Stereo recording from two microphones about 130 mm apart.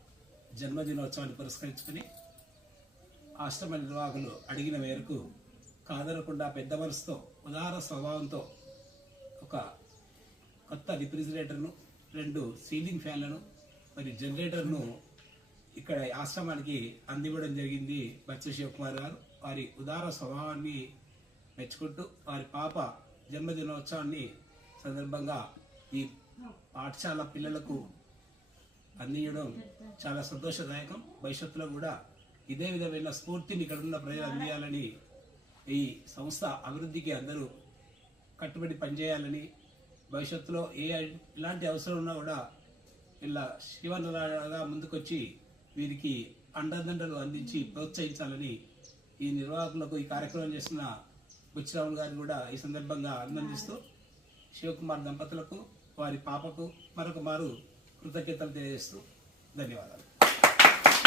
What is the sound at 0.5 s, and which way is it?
Speech, 20° right (ahead or behind).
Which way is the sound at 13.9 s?
20° right (ahead or behind).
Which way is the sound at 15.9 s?
20° right (ahead or behind).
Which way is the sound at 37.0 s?
25° right (ahead or behind).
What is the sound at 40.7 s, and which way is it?
A man's voice, 25° right (ahead or behind).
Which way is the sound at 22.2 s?
20° right (ahead or behind).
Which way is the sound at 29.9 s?
25° right (ahead or behind).